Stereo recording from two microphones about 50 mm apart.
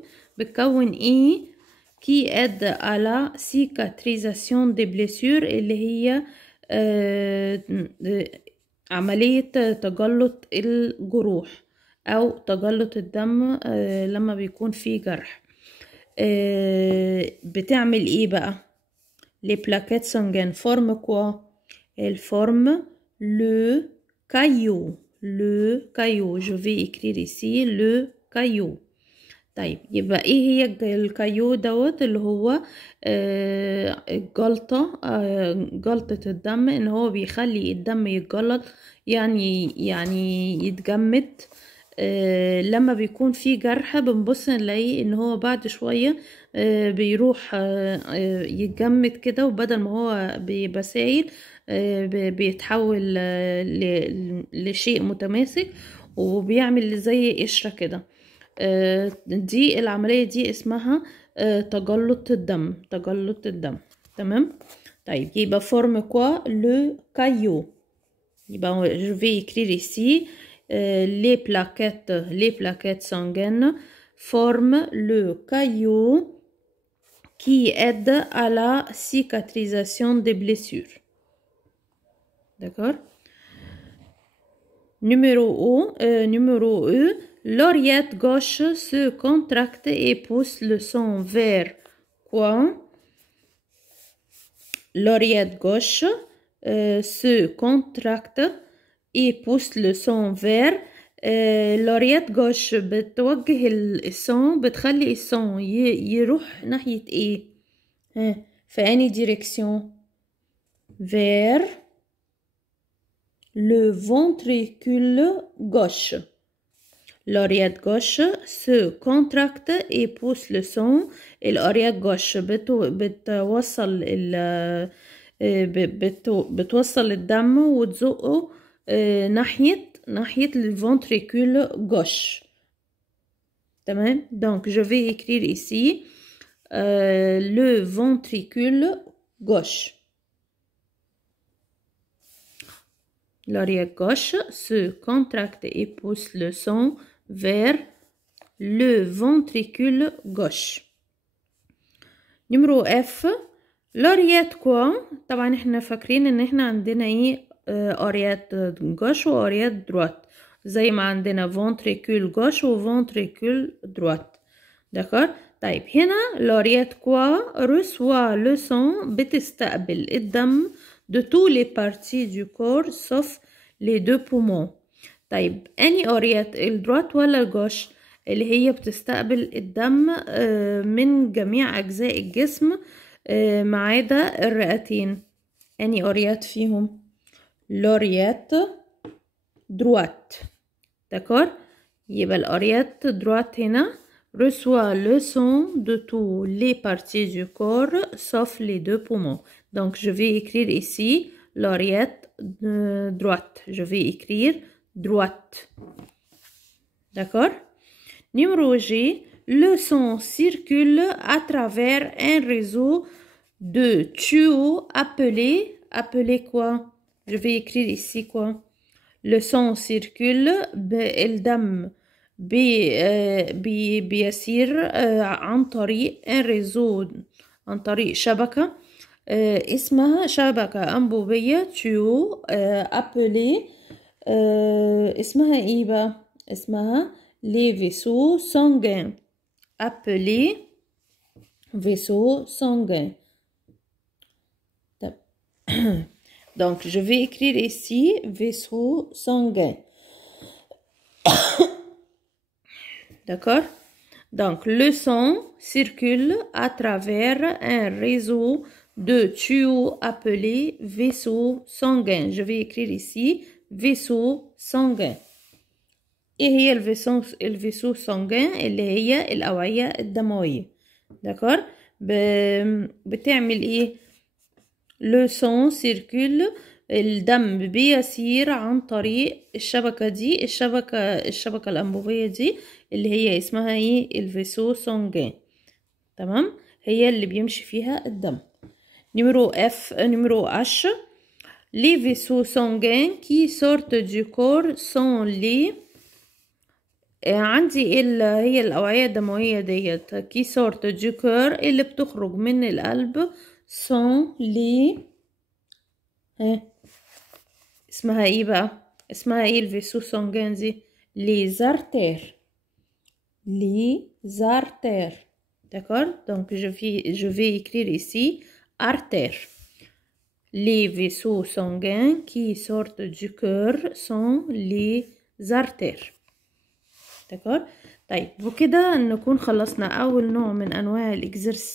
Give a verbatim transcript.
بتكون ايه qui aide à la cicatrisation des blessures اللي هي آه عملية تجلط الجروح او تجلط الدم آه لما بيكون في جرح. آه بتعمل ايه بقى؟ les plaquettes sanguines forment quoi؟ elles forment le caillot le caillot je vais écrire ici le caillot. طيب يبقى ايه هي الكايو دوت اللي هو آه الجلطة آه جلطة الدم، ان هو بيخلي الدم يتجلط يعني يعني يتجمد. آه لما بيكون في جرح بنبص نلاقي ان هو بعد شوية آه بيروح آه يتجمد كده، وبدل ما هو بيبقى سايل آه بيتحول آه لشيء متماسك وبيعمل زي قشرة كده. آه دي العملية دي اسمها آه تجلط الدم تجلط الدم تمام. طيب يبقى forme quoi le caillot. يبقى je vais écrire ici euh, les plaquettes les plaquettes sanguines forment le caillot qui aide à la cicatrisation des blessures. D'accord. Numéro O, euh, numéro E, l'oreillette gauche se contracte et pousse le sang vers quoi? L'oreillette gauche euh, se contracte et pousse le sang vers euh, l'oreillette gauche بتوجه الصون، بتخلي الصون يروح ناحية ايه؟ ها في أنهي ديريكسيون؟ vers le ventricule gauche. L'oreillette gauche se contracte et pousse le sang. الأوريات gauche بتوصل ال بتوصل الدم وتزقه ناحية ناحية الفنتريكول gauche. تمام. Donc je vais écrire ici euh, le ventricule gauche. L'oreillette gauche se contracte et pousse le sang vers le ventricule gauche. Numéro F, l'oreillette quoi? طبعا احنا فاكرين ان احنا عندنا ايه oreillette gauche و oreillette droite، زي ما عندنا ventricule gauche و ventricule droite. d'accord. طيب هنا l'oreillette quoi reçoit le sang، بتستقبل الدم de tous les parties du corps sauf les deux poumons. طيب اني اوريات، الدروات ولا الجوش؟ اللي هي بتستقبل الدم من جميع اجزاء الجسم ما عدا الرئتين. اني اوريات فيهم؟ لوريات دروات. داكور؟ يبقى الاوريات دروات هنا reçoit le sang de tous les parties du corps sauf les deux poumons. Donc je vais écrire ici l'oreillette droite. Je vais écrire droite. D'accord? Numéro G, le sang circule à travers un réseau de tuyaux appelé, appelé quoi? Je vais écrire ici quoi? Le sang circule بالدم بي بيسير عن طريق un réseau، عن طريق شبكة اسمها شبكة أنبوبية tuyau appelé اسمها ايه بقى؟ اسمها les vaisseaux sanguins. appelés vaisseaux sanguins. Donc je vais écrire ici vaisseau sanguin. D'accord? Donc le sang circule à travers un réseau de tuyaux appelés vaisseaux sanguins. Je vais écrire ici vaisseau sanguin. ايه هي الفيسو الفيسو سانجين؟ اللي هي الأوعية الدموية. داكور؟ بتعمل ايه؟ لو سون سيركول، الدم بيسير عن طريق الشبكة دي، الشبكة الشبكة الأنبوبية دي اللي هي اسمها ايه؟ الفيسو سانجين. تمام؟ هي اللي بيمشي فيها الدم. نيميرو اف نيميرو اش les vaisseaux sanguins qui sortent du corps sont les عندي اللي هي الأوعية الدموية ديت كي سورت دو كور اللي بتخرج من القلب سون لي ها اسمها ايه بقى؟ اسمها ايه الفيسو سانجين دي؟ لي زارتير. لي زارتير. داكور؟ دونك جو في جو في écrire ici artère. Les vaisseaux sanguins qui sortent du cœur sont les artères. d'accord. طيب وكده نكون خلصنا اول نوع من انواع الاكزرسيس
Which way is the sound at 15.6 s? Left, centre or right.
Left.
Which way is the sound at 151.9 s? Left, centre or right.
Left.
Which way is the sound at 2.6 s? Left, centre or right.
Left.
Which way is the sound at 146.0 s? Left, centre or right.
Left.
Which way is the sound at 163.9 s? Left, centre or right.
Left.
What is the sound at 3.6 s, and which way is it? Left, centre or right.
Speech, left.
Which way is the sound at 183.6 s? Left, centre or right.
Left.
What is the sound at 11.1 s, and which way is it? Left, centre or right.
Speech, centre.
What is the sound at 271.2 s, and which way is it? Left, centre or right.
Speech, left.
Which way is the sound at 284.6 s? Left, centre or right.
Centre.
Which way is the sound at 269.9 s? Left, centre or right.
Left.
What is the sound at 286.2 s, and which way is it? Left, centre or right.
Speech, centre.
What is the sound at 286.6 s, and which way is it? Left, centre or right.
Speech, left.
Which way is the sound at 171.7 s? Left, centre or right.
Left.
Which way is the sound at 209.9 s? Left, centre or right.
Left.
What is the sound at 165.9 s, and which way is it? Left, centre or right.
Speech, left.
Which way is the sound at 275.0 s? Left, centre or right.
Centre.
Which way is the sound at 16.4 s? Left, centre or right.
Left.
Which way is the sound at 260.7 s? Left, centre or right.
Left.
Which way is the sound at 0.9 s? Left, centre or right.
Centre.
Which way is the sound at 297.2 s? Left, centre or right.
Left.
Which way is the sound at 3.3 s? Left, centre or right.
Left.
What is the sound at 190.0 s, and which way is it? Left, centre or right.
Speech, left.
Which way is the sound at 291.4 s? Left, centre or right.
Left.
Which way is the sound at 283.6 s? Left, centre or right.
Centre.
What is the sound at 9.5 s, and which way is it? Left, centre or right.
Speech, centre.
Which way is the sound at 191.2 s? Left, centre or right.
Left.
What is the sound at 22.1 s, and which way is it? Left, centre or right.
Speech, left.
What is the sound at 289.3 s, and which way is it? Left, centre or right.
A woman's voice, left.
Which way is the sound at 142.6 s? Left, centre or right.
Left.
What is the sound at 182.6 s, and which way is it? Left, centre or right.
Speech, left.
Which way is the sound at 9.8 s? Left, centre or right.
Left.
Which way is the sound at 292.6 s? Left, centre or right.
Centre.